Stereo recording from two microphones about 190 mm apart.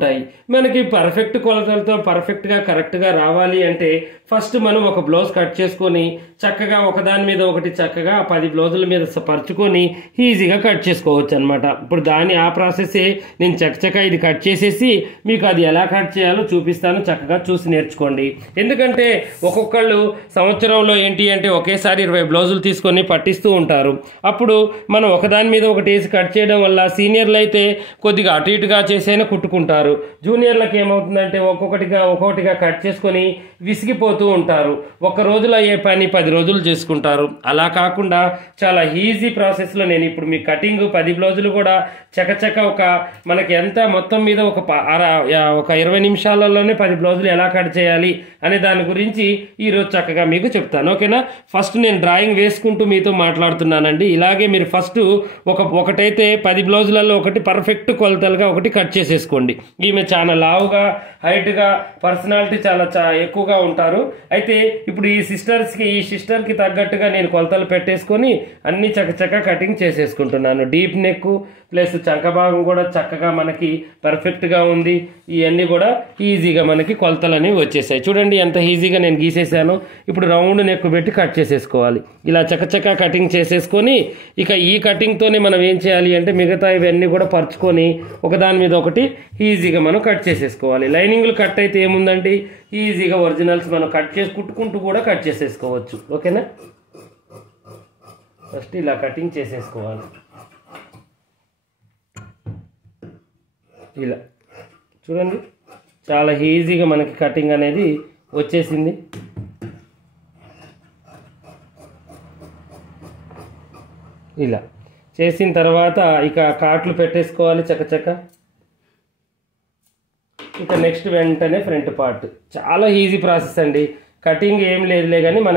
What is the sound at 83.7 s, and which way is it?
Speech, 55° right (ahead or behind).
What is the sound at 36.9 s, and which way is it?
Speech, 25° right (ahead or behind).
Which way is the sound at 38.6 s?
60° right (ahead or behind).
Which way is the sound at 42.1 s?
60° right (ahead or behind).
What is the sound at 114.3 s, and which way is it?
Speech, 55° right (ahead or behind).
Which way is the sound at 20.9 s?
35° right (ahead or behind).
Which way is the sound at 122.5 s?
55° right (ahead or behind).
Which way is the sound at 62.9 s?
65° right (ahead or behind).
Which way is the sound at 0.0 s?
50° right (ahead or behind).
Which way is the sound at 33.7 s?
60° right (ahead or behind).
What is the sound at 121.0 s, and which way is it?
Speech, 40° right (ahead or behind).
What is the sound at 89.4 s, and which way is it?
Speech, 60° right (ahead or behind).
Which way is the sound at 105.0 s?
55° right (ahead or behind).